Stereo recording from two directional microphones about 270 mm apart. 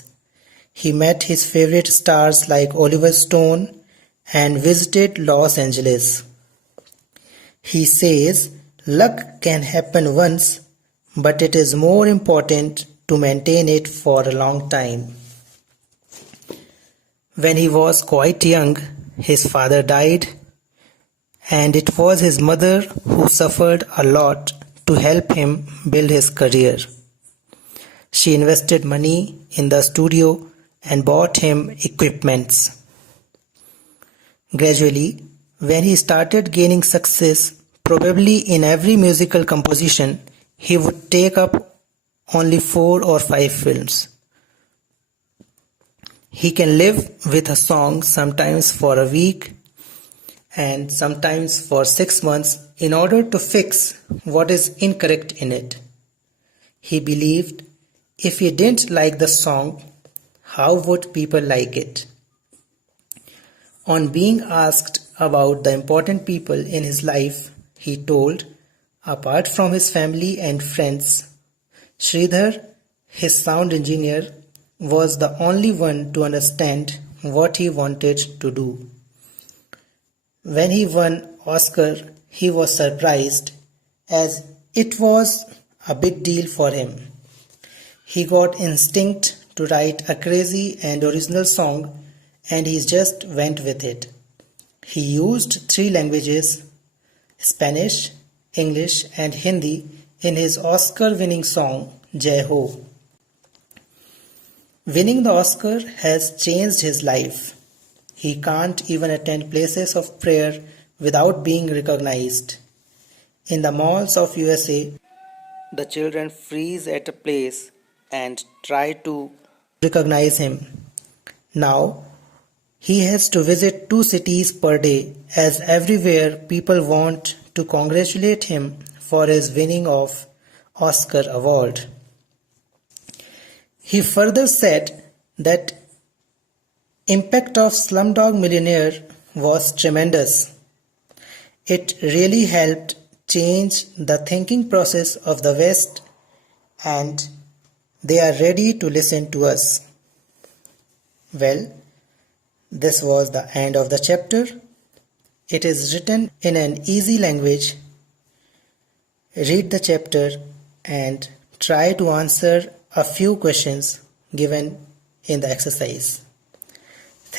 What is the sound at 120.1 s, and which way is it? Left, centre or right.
Speech, right.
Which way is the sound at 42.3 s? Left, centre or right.
Right.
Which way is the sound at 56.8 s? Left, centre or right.
Right.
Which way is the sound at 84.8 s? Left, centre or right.
Right.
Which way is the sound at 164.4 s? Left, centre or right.
Right.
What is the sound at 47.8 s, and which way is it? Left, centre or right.
Speech, right.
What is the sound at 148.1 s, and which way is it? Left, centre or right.
Speech, right.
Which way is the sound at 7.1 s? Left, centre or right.
Right.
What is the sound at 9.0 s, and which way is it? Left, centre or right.
Speech, right.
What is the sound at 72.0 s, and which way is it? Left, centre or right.
Speech, right.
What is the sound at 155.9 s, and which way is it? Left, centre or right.
Speech, right.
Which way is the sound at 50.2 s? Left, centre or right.
Right.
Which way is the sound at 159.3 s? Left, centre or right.
Right.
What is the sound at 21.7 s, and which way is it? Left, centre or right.
Speech, right.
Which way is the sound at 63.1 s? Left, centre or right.
Right.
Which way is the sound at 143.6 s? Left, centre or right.
Right.